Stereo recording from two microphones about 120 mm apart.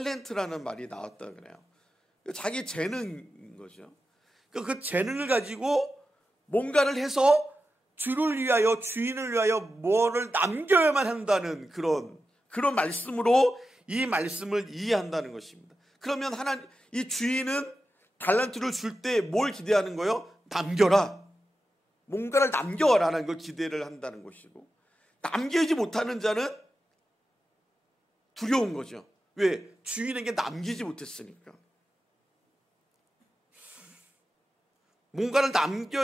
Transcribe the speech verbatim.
탤런트라는 말이 나왔다 그래요. 자기 재능인 거죠. 그 재능을 가지고 뭔가를 해서 주를 위하여, 주인을 위하여 뭐를 남겨야만 한다는 그런 그런 말씀으로 이 말씀을 이해한다는 것입니다. 그러면 하나님, 이 주인은 달란트를 줄 때 뭘 기대하는 거예요? 남겨라. 뭔가를 남겨라라는 걸 기대를 한다는 것이고, 남기지 못하는 자는 두려운 거죠. 왜? 주인에게 남기지 못했으니까. 뭔가를 남겨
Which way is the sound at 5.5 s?
5° right (ahead or behind).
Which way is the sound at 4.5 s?
5° right (ahead or behind).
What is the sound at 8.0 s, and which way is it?
A man's voice, 15° right (ahead or behind).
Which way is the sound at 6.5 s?
10° left (ahead or behind).